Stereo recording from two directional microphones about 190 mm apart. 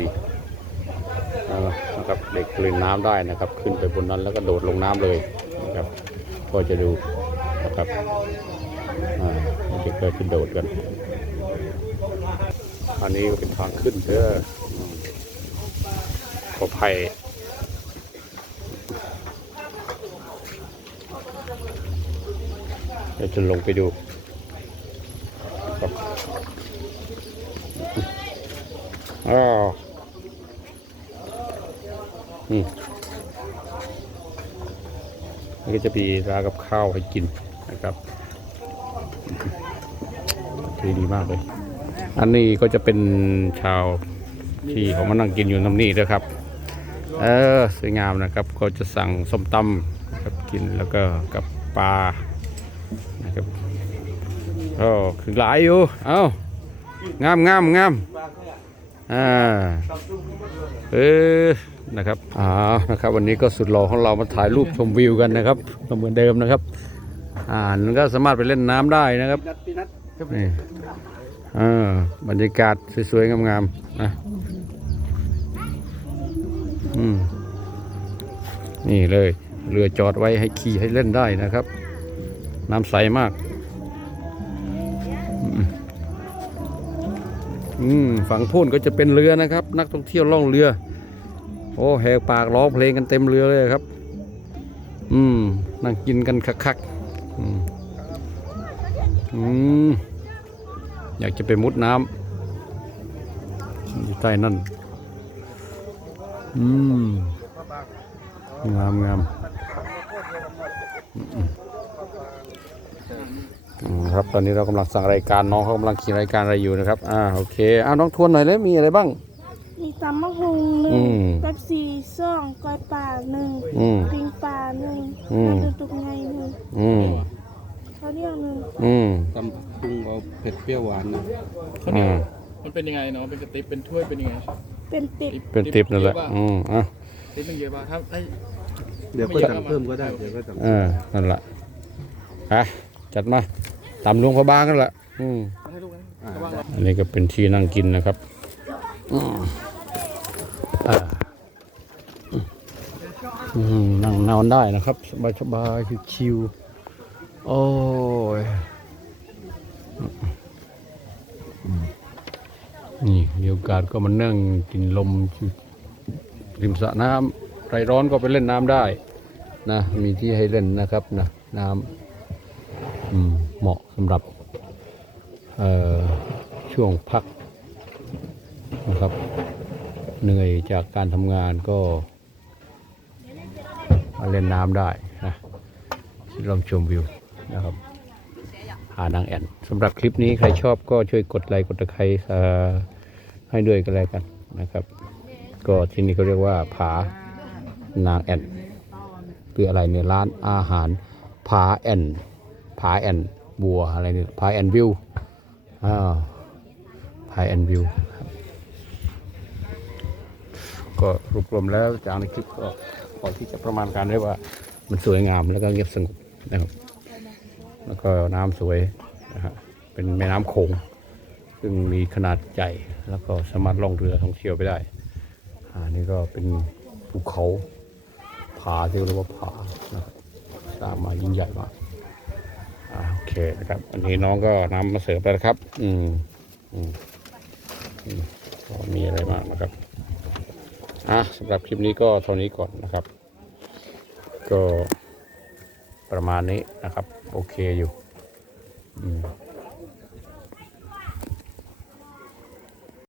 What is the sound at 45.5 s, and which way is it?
Speech, centre (ahead or behind).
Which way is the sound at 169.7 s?
20° right (ahead or behind).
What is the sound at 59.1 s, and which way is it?
Speech, 15° right (ahead or behind).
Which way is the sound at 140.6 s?
45° right (ahead or behind).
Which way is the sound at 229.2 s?
20° left (ahead or behind).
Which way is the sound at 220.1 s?
10° right (ahead or behind).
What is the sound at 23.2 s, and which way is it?
Speech, 45° right (ahead or behind).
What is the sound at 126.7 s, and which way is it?
Speech, 45° right (ahead or behind).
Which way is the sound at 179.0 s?
30° right (ahead or behind).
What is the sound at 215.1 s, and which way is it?
Speech, 40° right (ahead or behind).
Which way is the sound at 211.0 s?
10° left (ahead or behind).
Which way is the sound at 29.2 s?
45° right (ahead or behind).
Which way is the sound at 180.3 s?
35° right (ahead or behind).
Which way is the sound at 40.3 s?
5° right (ahead or behind).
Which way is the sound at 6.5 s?
25° right (ahead or behind).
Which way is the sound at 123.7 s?
40° right (ahead or behind).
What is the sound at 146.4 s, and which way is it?
Speech, 30° right (ahead or behind).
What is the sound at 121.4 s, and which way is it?
A child's voice, 15° right (ahead or behind).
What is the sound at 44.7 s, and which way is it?
Speech, 30° right (ahead or behind).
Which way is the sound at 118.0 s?
15° right (ahead or behind).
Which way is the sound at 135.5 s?
35° right (ahead or behind).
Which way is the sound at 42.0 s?
15° right (ahead or behind).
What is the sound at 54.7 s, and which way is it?
Speech, 15° left (ahead or behind).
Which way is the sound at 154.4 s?
25° right (ahead or behind).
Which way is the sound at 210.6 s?
Centre (ahead or behind).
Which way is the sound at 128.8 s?
45° right (ahead or behind).